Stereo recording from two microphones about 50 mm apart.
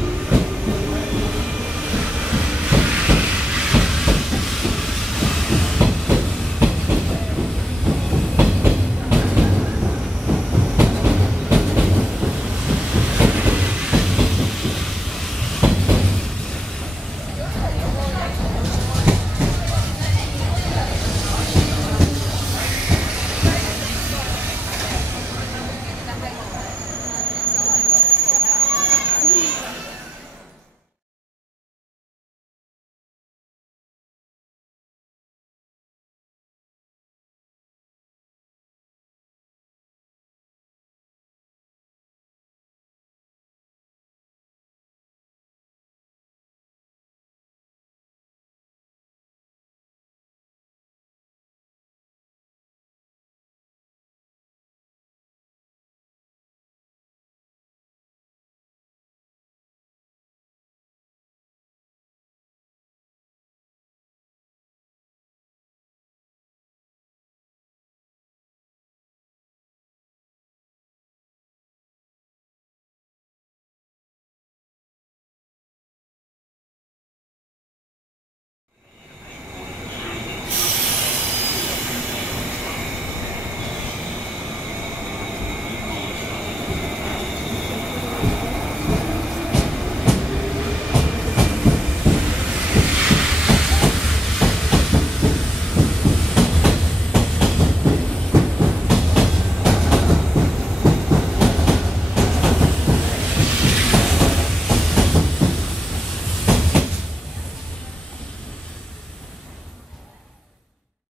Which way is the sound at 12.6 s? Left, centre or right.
Right.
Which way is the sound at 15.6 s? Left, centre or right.
Right.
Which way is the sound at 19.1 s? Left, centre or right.
Right.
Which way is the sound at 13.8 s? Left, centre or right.
Centre.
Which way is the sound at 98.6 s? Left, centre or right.
Right.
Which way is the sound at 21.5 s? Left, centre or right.
Centre.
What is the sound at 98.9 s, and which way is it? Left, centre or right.
Train, centre.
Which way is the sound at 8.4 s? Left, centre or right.
Centre.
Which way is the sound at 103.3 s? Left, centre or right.
Right.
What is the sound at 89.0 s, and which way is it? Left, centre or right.
Train, centre.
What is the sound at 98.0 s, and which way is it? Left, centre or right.
Train, centre.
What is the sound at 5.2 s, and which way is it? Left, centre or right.
Hiss, centre.